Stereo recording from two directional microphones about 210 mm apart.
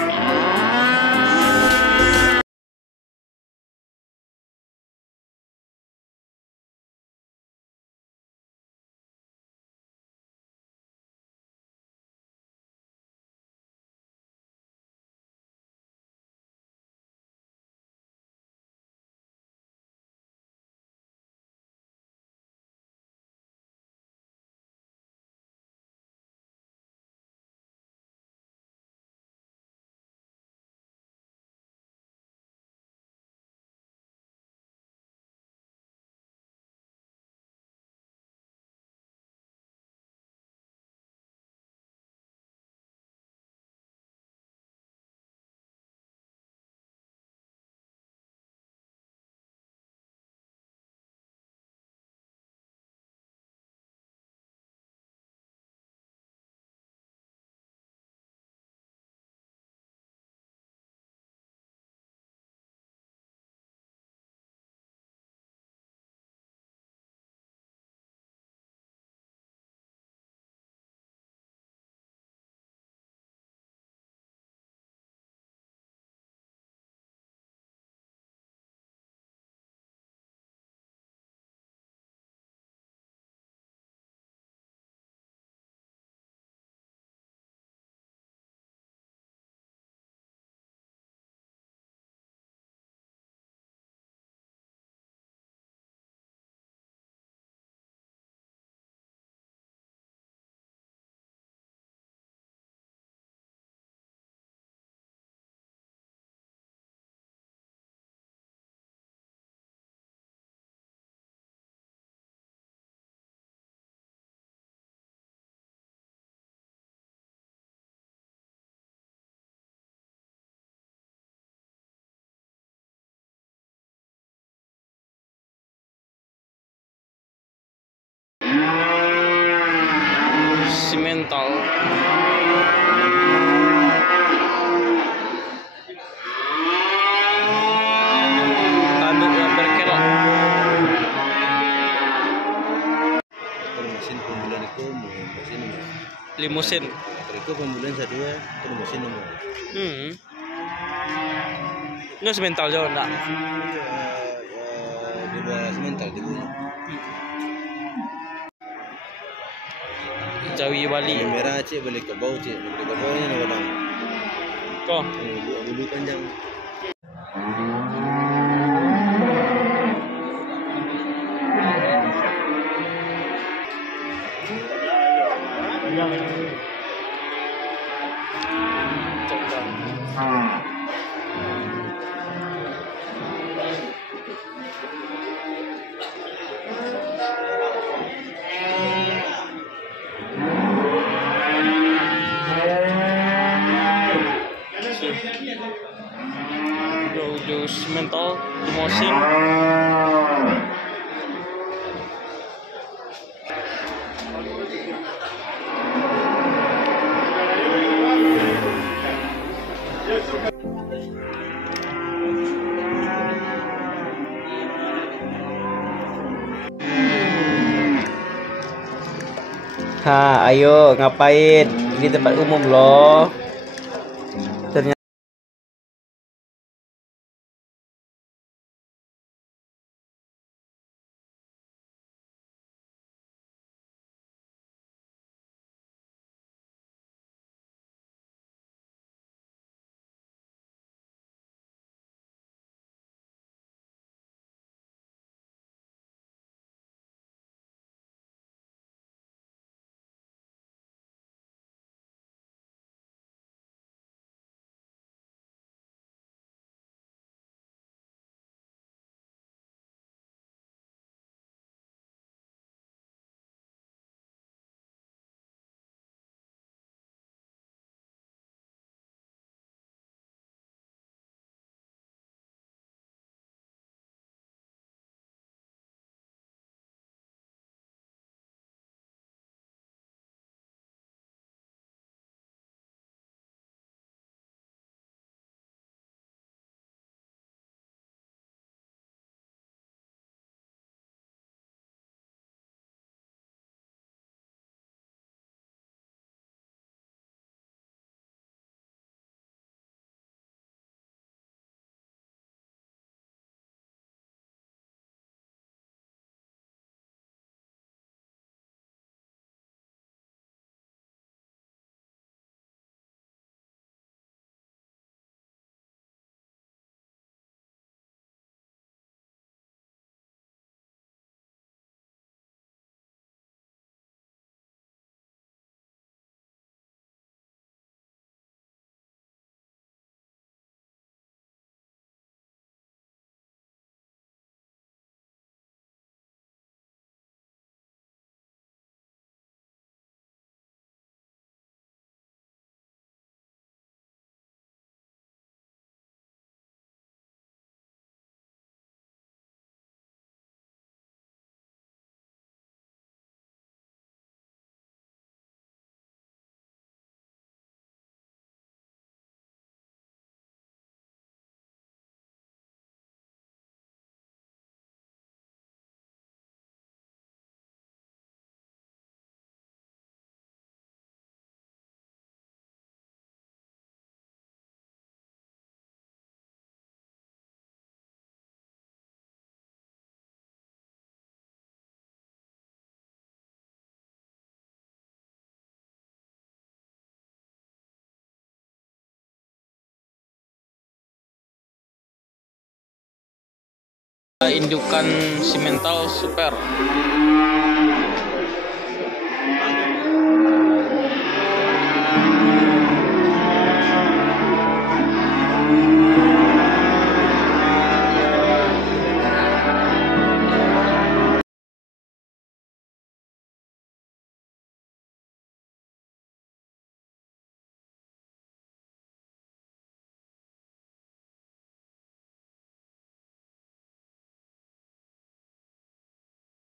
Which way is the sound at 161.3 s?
45° right (ahead or behind).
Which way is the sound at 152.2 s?
10° right (ahead or behind).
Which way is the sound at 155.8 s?
45° right (ahead or behind).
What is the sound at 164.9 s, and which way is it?
Speech, 25° right (ahead or behind).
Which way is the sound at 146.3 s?
5° right (ahead or behind).